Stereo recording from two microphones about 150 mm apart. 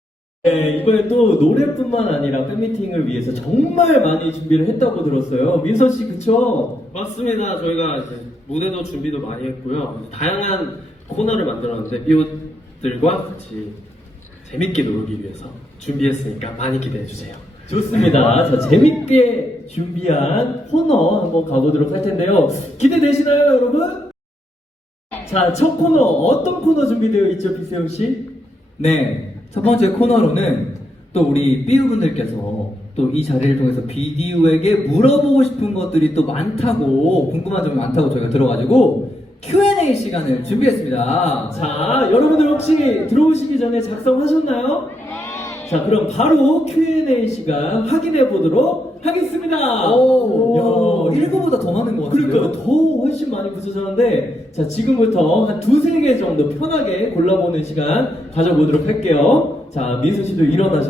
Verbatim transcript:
네, 이번에 또 노래뿐만 아니라 팬미팅을 위해서 정말 많이 준비를 했다고 들었어요. 민서 씨, 그쵸? 맞습니다. 저희가 이제 무대도 준비도 많이 했고요. 다양한 코너를 만들었는데 비옷들과 같이 재밌게 놀기 위해서 준비했으니까 많이 기대해주세요. 좋습니다. 자, 재밌게 준비한 코너 한번 가보도록 할 텐데요. 기대되시나요, 여러분? 자, 첫 코너 어떤 코너 준비되어 있죠, 비세용 씨? 네. 첫 번째 코너로는 또 우리 삐우분들께서 또 이 자리를 통해서 비디오에게 물어보고 싶은 것들이 또 많다고, 궁금한 점이 많다고 저희가 들어가지고 큐 앤 에이 시간을 준비했습니다. 자, 여러분들 혹시 들어오시기 전에 작성하셨나요? 네. 자, 그럼 바로 큐 앤 에이 시간 확인해 보도록 하겠습니다. 오, 야, 일부보다 더 많은 것 같아요. 그러니까 더 훨씬 많이 붙여졌는데, 자, 지금부터 한 두세 개 정도 편하게 골라보는 시간 가져보도록 할게요. 자, 민수 씨도 일어나셔.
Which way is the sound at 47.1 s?
45° left (ahead or behind).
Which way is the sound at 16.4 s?
45° left (ahead or behind).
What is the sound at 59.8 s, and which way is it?
Speech, 45° left (ahead or behind).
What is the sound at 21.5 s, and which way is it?
A man's voice, 45° left (ahead or behind).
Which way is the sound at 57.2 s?
45° left (ahead or behind).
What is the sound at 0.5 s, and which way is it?
A man's voice, 45° left (ahead or behind).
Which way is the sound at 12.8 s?
45° left (ahead or behind).